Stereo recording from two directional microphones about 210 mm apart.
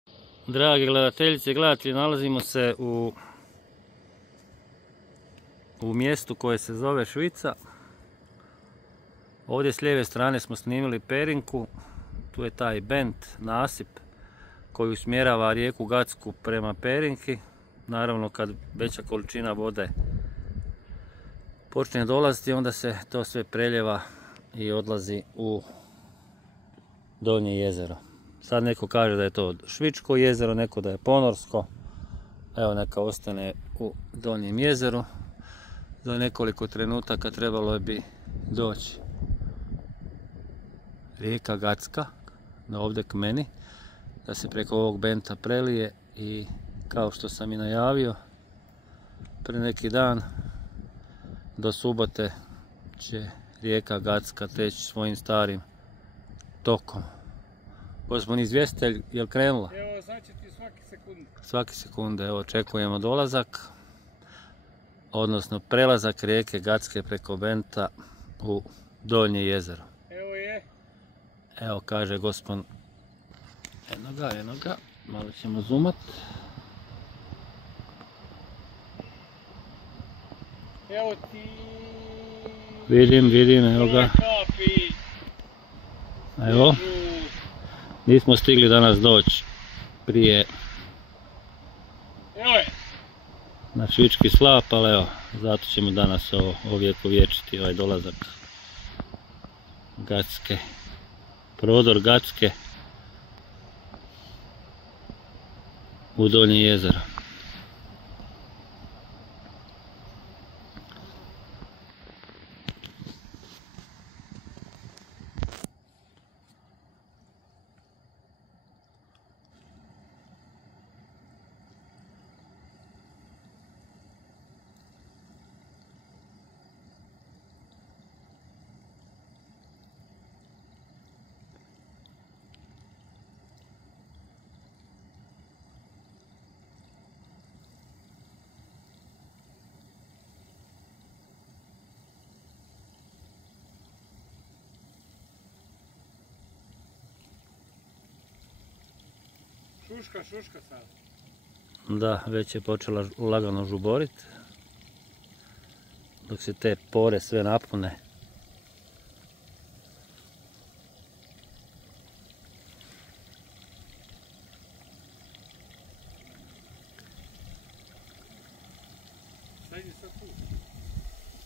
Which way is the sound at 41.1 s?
15° right (ahead or behind).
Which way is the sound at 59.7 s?
60° right (ahead or behind).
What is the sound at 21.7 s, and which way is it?
Speech, 10° right (ahead or behind).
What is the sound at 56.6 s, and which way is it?
Speech, 20° right (ahead or behind).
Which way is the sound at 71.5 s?
15° right (ahead or behind).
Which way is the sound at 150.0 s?
55° right (ahead or behind).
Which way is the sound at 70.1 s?
55° right (ahead or behind).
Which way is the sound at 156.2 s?
10° right (ahead or behind).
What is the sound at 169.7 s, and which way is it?
Vehicle, 50° right (ahead or behind).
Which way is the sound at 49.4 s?
20° right (ahead or behind).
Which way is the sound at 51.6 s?
20° right (ahead or behind).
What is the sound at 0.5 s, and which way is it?
Speech, centre (ahead or behind).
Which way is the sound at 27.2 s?
25° right (ahead or behind).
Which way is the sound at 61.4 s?
15° right (ahead or behind).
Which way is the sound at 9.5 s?
5° right (ahead or behind).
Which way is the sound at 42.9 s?
20° right (ahead or behind).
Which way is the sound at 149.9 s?
45° right (ahead or behind).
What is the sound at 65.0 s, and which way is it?
Speech, 15° right (ahead or behind).